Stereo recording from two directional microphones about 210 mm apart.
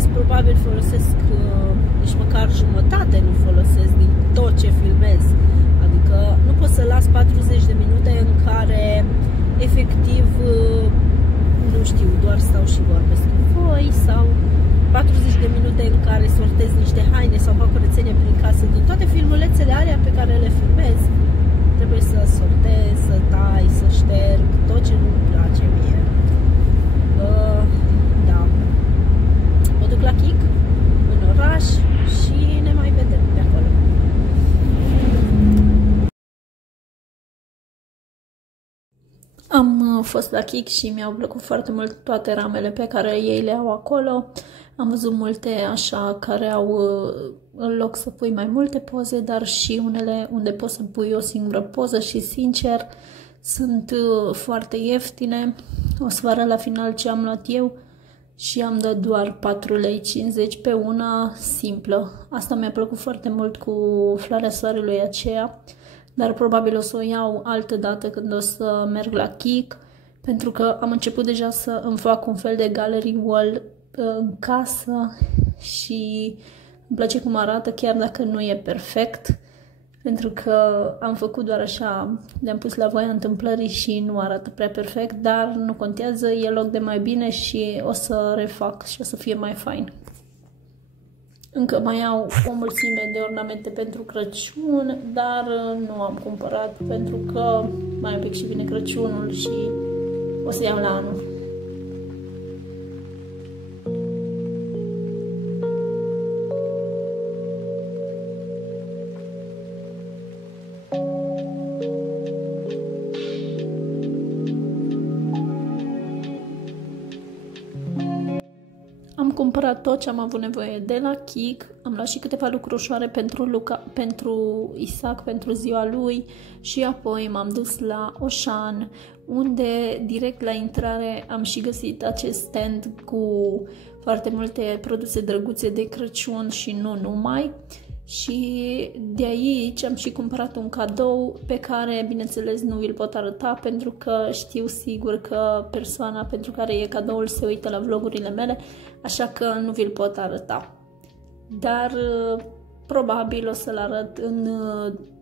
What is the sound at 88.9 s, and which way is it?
A woman's voice, 35° right (ahead or behind).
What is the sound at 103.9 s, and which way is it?
Music, centre (ahead or behind).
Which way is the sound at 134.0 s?
30° right (ahead or behind).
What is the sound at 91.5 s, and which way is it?
Speech, 30° right (ahead or behind).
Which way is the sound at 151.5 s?
30° right (ahead or behind).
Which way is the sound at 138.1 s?
25° right (ahead or behind).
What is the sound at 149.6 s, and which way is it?
A woman's voice, 30° right (ahead or behind).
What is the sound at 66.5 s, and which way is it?
Speech, 35° right (ahead or behind).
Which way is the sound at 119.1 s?
35° right (ahead or behind).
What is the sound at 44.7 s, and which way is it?
A woman's voice, 30° right (ahead or behind).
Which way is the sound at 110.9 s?
Centre (ahead or behind).